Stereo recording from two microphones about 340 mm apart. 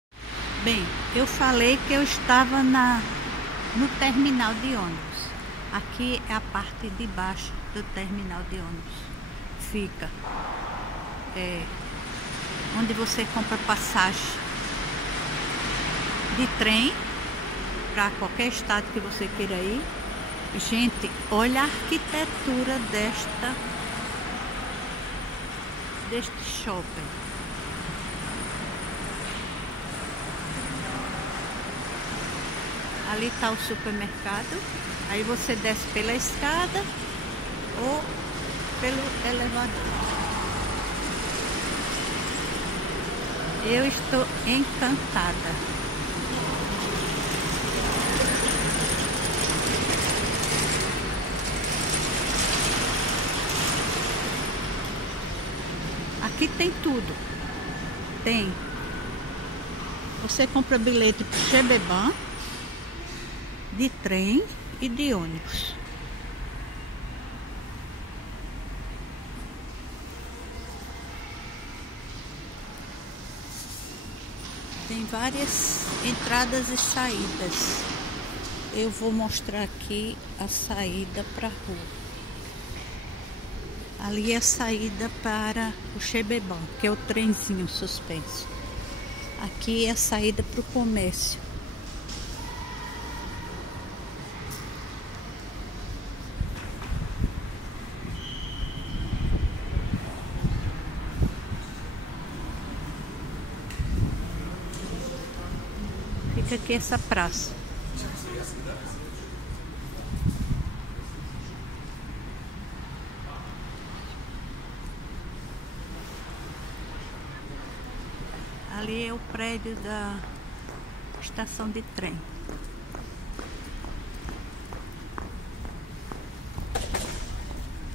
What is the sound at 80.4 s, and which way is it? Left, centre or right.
Speech, centre.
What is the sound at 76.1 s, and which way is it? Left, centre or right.
Speech, centre.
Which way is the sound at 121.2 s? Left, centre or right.
Centre.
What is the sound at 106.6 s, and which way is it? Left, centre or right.
A woman's voice, centre.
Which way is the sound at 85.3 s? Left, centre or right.
Centre.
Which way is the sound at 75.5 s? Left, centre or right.
Centre.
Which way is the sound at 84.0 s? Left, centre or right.
Centre.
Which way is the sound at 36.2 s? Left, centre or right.
Centre.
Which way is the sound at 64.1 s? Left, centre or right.
Centre.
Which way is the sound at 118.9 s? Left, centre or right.
Centre.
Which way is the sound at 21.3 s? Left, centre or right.
Centre.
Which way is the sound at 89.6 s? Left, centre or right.
Centre.